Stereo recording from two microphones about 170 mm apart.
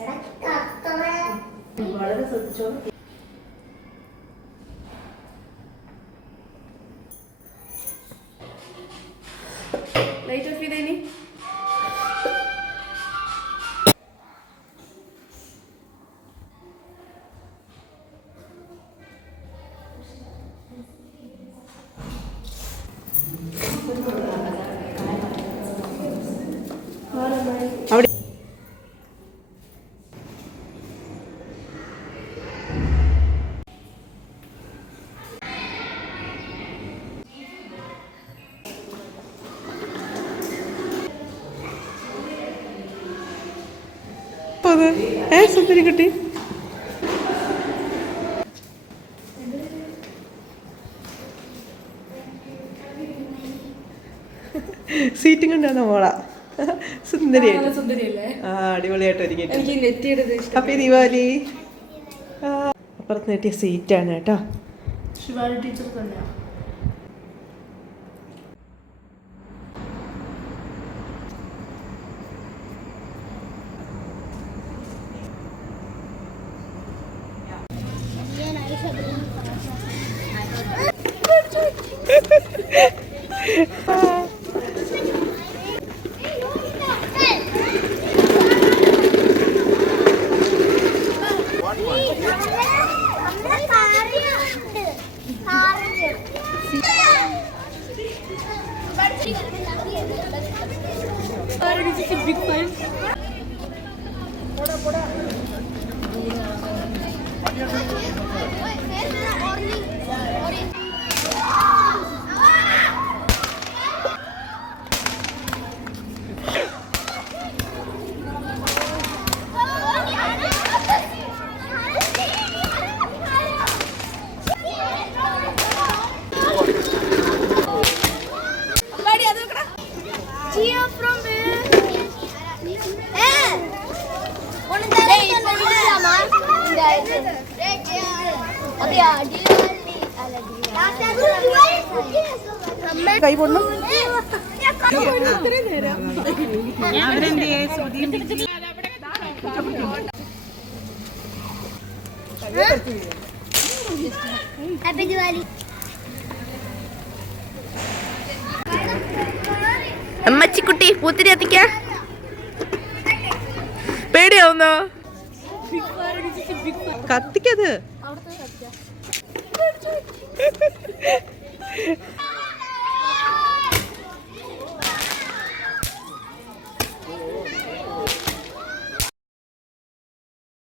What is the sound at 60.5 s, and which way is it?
Speech, centre (ahead or behind).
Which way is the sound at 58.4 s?
5° left (ahead or behind).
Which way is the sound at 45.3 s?
5° right (ahead or behind).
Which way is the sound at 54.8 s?
5° right (ahead or behind).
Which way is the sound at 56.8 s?
10° right (ahead or behind).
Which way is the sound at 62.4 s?
Centre (ahead or behind).